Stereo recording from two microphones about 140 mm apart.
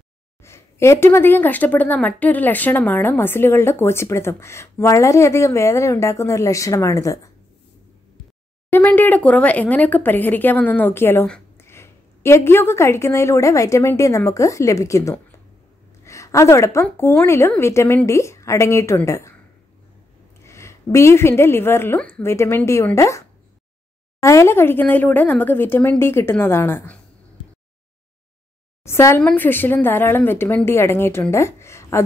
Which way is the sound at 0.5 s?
20° left (ahead or behind).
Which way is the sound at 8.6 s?
15° left (ahead or behind).